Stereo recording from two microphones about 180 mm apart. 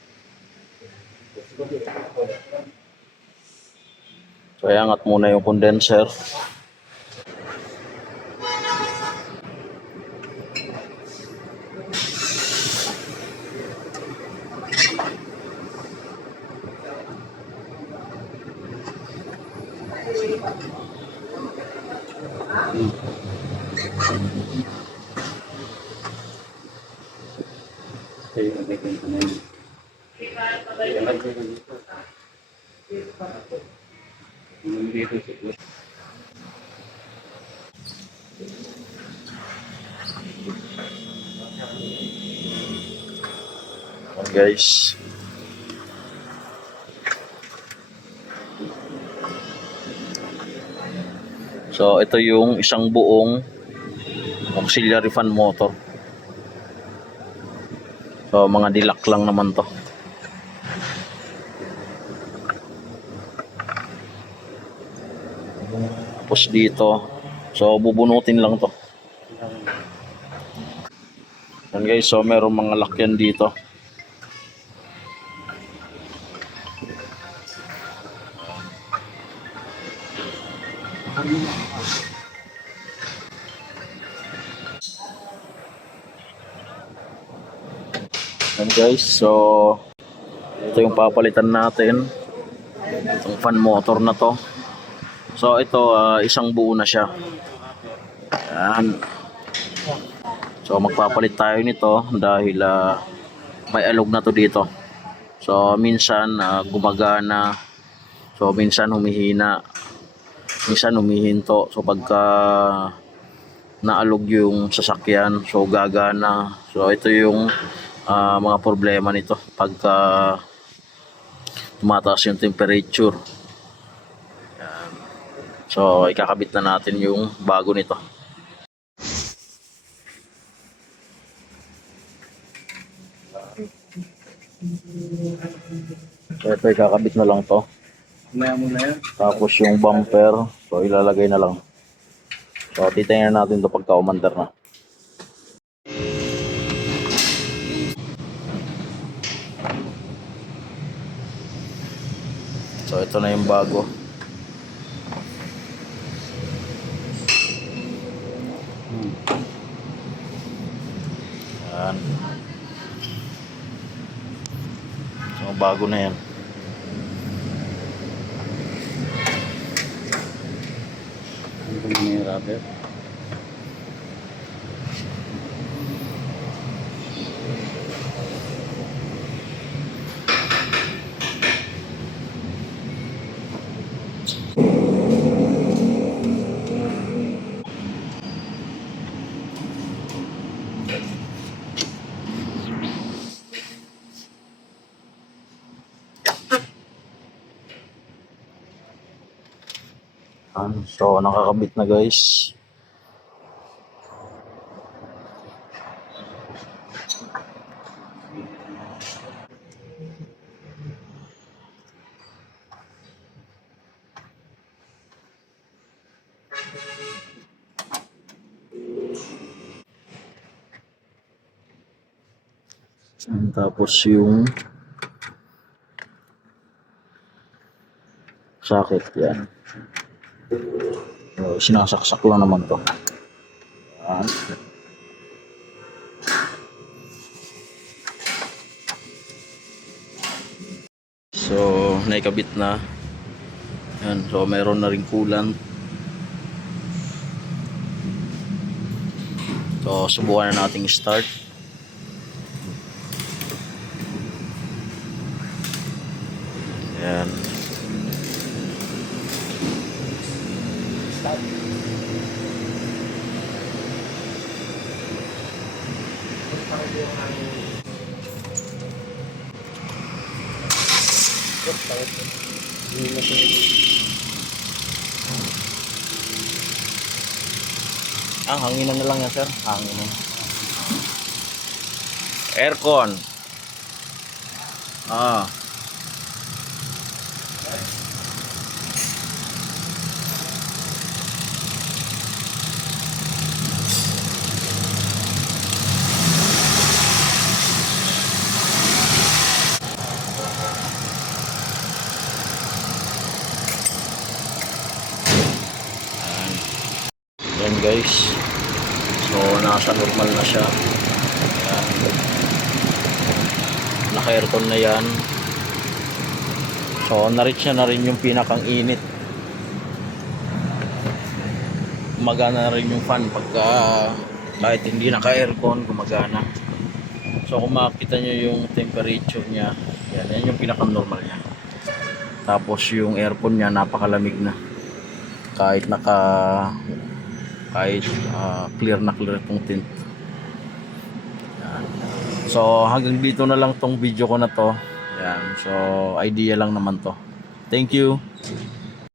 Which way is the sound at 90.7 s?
5° right (ahead or behind).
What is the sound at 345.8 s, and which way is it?
A man's voice, 15° left (ahead or behind).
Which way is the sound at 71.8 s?
Centre (ahead or behind).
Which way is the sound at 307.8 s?
10° right (ahead or behind).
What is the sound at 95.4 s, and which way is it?
Speech, centre (ahead or behind).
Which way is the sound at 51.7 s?
5° right (ahead or behind).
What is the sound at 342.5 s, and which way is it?
A man's voice, 15° left (ahead or behind).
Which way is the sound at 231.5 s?
40° right (ahead or behind).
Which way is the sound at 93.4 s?
Centre (ahead or behind).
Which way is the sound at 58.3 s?
15° right (ahead or behind).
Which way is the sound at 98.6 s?
5° left (ahead or behind).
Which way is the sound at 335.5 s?
20° left (ahead or behind).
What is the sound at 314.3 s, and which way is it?
Speech, 5° right (ahead or behind).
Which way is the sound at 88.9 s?
10° right (ahead or behind).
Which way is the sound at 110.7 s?
5° left (ahead or behind).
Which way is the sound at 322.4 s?
25° right (ahead or behind).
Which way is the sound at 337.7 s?
5° left (ahead or behind).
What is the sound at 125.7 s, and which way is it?
Speech, 10° right (ahead or behind).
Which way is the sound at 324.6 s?
40° right (ahead or behind).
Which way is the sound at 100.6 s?
Centre (ahead or behind).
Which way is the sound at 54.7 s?
Centre (ahead or behind).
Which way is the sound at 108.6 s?
Centre (ahead or behind).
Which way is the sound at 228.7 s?
15° right (ahead or behind).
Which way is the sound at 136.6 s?
20° right (ahead or behind).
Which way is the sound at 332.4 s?
5° left (ahead or behind).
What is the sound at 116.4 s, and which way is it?
Speech, 5° left (ahead or behind).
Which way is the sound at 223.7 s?
40° right (ahead or behind).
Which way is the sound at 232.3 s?
20° right (ahead or behind).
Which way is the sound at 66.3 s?
5° right (ahead or behind).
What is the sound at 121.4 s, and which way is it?
Speech, centre (ahead or behind).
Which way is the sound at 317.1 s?
15° right (ahead or behind).